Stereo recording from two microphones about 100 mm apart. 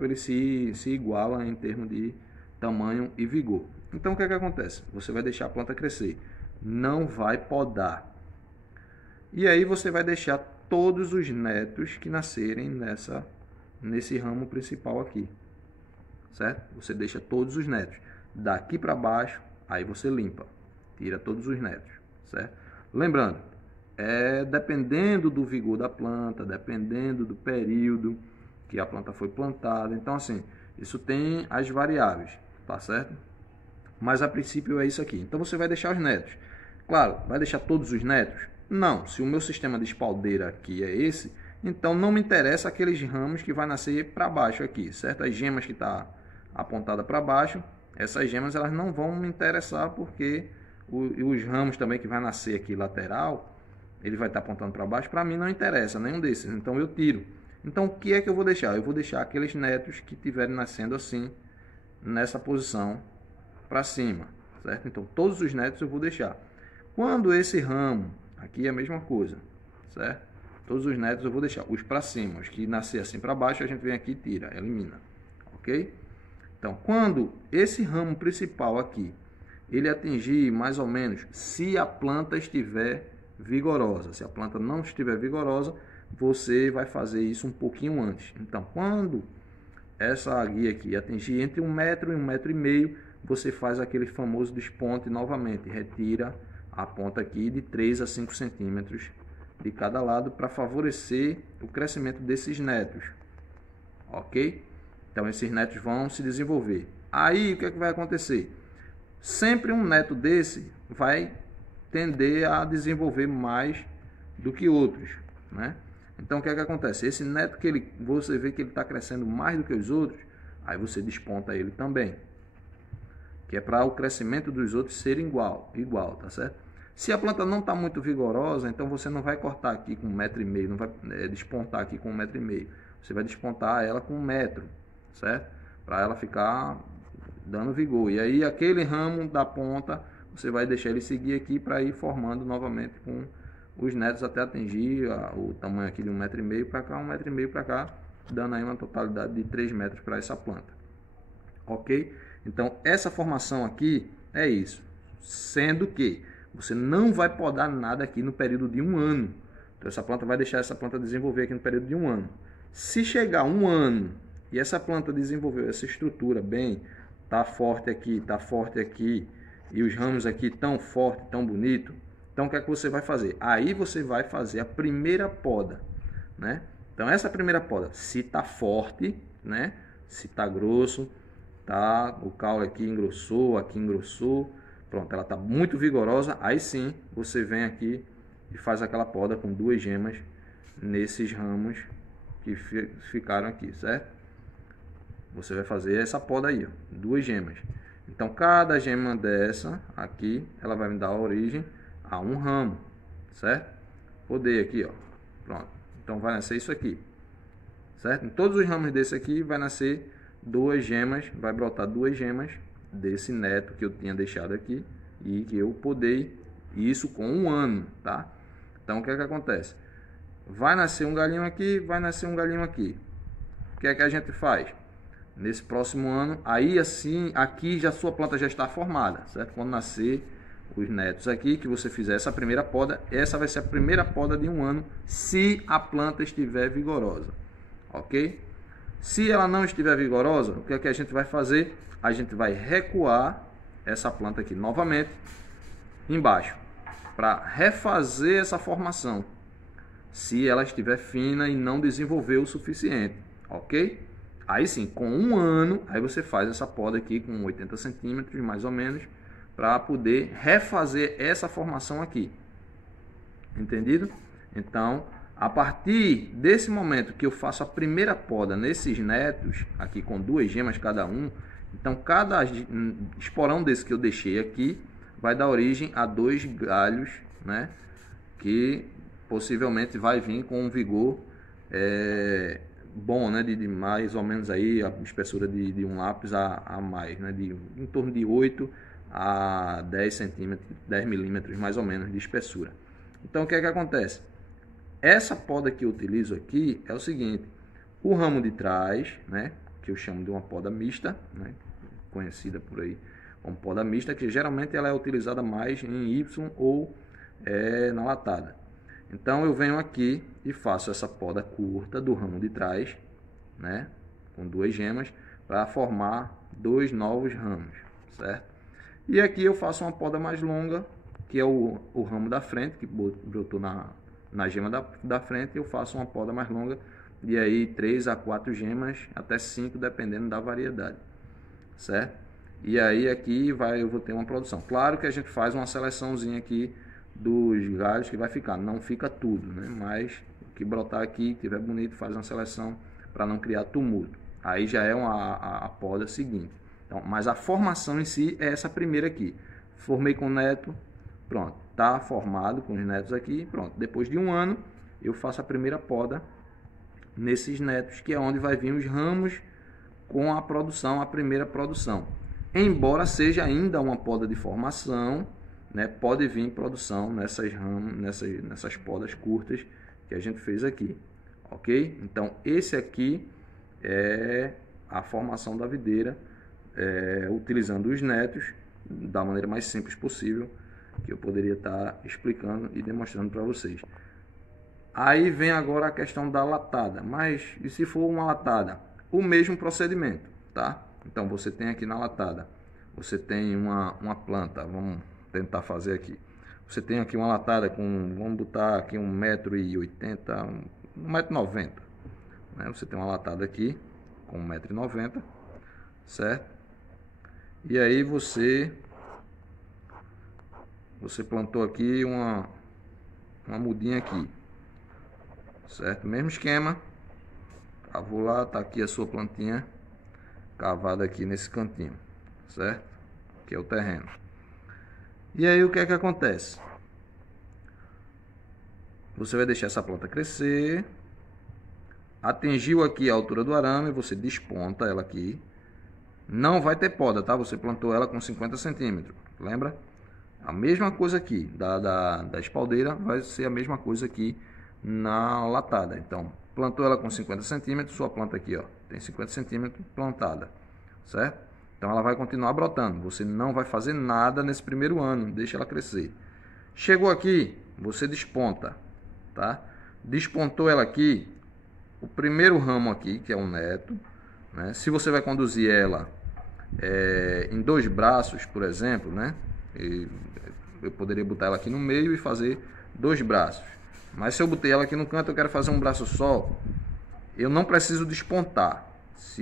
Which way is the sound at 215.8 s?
Centre (ahead or behind).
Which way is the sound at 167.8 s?
10° left (ahead or behind).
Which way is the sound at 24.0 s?
Centre (ahead or behind).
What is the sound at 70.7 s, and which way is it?
Speech, centre (ahead or behind).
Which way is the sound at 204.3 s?
Centre (ahead or behind).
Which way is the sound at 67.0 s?
5° left (ahead or behind).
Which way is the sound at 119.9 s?
Centre (ahead or behind).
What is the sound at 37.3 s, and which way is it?
A man's voice, 5° left (ahead or behind).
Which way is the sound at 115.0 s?
5° left (ahead or behind).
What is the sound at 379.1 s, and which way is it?
Speech, 5° left (ahead or behind).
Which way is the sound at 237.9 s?
5° left (ahead or behind).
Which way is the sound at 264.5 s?
5° left (ahead or behind).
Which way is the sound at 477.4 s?
5° left (ahead or behind).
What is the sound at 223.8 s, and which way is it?
Speech, 5° left (ahead or behind).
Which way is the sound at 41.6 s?
5° left (ahead or behind).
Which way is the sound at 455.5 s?
10° left (ahead or behind).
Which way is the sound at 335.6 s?
Centre (ahead or behind).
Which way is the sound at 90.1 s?
10° left (ahead or behind).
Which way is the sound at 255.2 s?
5° left (ahead or behind).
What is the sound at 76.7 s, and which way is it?
A man's voice, 5° left (ahead or behind).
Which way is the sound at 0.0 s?
5° left (ahead or behind).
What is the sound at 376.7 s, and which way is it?
Mantra, 15° left (ahead or behind).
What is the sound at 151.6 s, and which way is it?
Speech, centre (ahead or behind).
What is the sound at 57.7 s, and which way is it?
Speech, centre (ahead or behind).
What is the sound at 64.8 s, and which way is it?
A man's voice, centre (ahead or behind).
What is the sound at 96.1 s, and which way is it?
Speech, 5° left (ahead or behind).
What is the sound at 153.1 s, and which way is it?
Speech, 5° left (ahead or behind).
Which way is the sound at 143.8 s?
Centre (ahead or behind).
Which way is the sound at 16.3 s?
Centre (ahead or behind).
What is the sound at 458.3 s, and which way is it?
Speech, 5° right (ahead or behind).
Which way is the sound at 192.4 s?
10° left (ahead or behind).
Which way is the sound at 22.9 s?
Centre (ahead or behind).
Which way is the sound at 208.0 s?
5° left (ahead or behind).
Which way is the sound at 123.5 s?
Centre (ahead or behind).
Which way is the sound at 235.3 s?
20° left (ahead or behind).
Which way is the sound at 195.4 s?
5° left (ahead or behind).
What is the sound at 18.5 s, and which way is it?
A man's voice, 5° left (ahead or behind).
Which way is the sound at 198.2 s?
Centre (ahead or behind).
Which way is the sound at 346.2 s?
15° left (ahead or behind).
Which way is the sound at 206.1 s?
5° left (ahead or behind).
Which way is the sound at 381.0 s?
5° left (ahead or behind).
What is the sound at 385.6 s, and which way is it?
A man's voice, centre (ahead or behind).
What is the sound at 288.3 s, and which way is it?
Speech, centre (ahead or behind).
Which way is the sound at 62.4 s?
Centre (ahead or behind).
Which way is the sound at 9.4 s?
Centre (ahead or behind).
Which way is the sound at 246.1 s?
Centre (ahead or behind).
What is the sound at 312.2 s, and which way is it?
Speech, centre (ahead or behind).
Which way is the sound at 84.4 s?
Centre (ahead or behind).